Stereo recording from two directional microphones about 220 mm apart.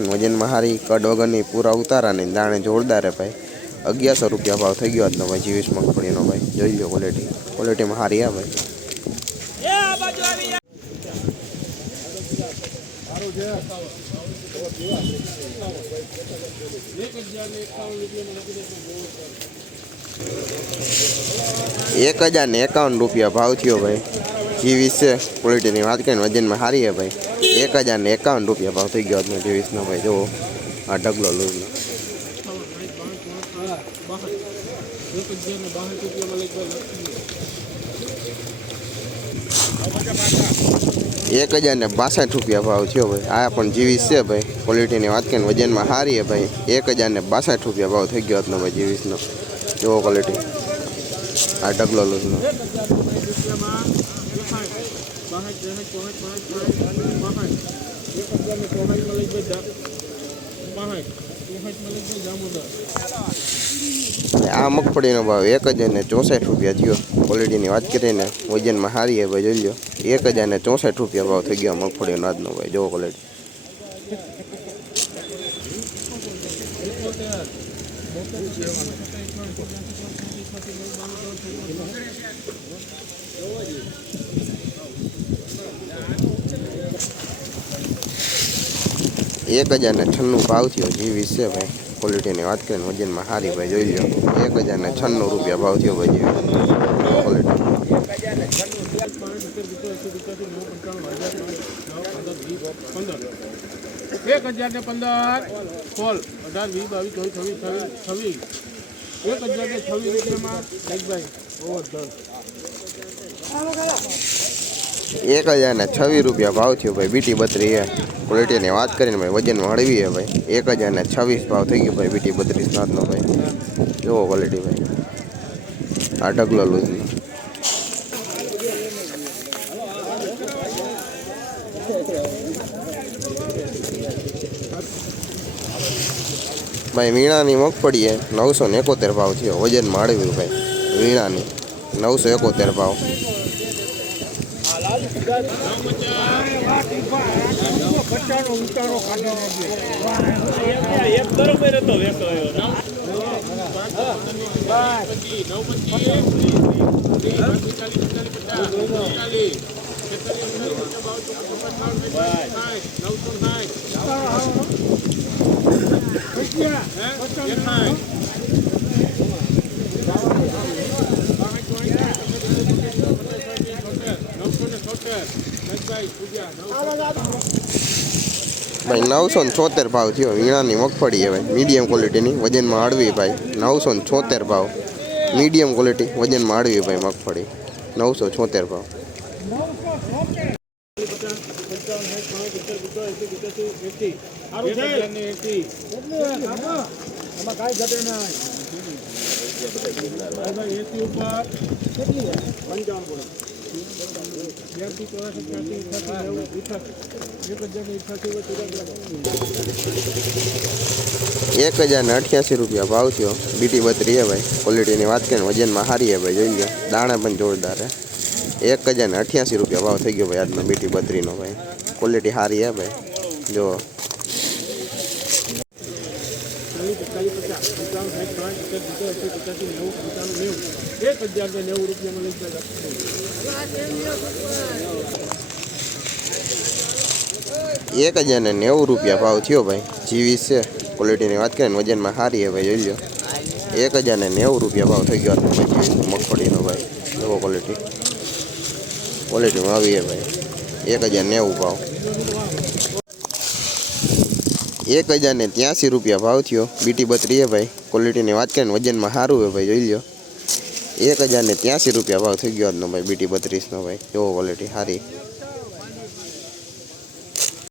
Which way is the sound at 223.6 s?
5° left (ahead or behind).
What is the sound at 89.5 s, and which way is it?
Speech, 5° right (ahead or behind).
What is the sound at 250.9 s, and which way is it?
Speech, centre (ahead or behind).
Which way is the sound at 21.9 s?
5° left (ahead or behind).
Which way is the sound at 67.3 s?
5° left (ahead or behind).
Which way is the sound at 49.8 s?
Centre (ahead or behind).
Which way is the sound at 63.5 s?
50° left (ahead or behind).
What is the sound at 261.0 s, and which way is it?
Speech, 10° right (ahead or behind).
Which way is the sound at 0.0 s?
5° right (ahead or behind).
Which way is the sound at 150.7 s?
35° left (ahead or behind).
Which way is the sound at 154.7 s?
25° left (ahead or behind).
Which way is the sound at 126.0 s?
10° left (ahead or behind).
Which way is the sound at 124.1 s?
5° left (ahead or behind).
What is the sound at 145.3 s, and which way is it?
Speech, 15° right (ahead or behind).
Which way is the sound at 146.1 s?
30° left (ahead or behind).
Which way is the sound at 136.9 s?
5° right (ahead or behind).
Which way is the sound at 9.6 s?
35° left (ahead or behind).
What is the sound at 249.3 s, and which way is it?
Speech, 5° left (ahead or behind).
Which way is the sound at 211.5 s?
5° left (ahead or behind).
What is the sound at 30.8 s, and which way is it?
Speech, 5° left (ahead or behind).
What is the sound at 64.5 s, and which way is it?
Speech, 5° left (ahead or behind).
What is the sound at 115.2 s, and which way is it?
Speech, 5° left (ahead or behind).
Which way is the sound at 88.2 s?
45° left (ahead or behind).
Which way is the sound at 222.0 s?
5° left (ahead or behind).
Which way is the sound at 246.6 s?
50° left (ahead or behind).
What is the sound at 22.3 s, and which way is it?
Speech, 5° left (ahead or behind).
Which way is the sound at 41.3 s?
5° left (ahead or behind).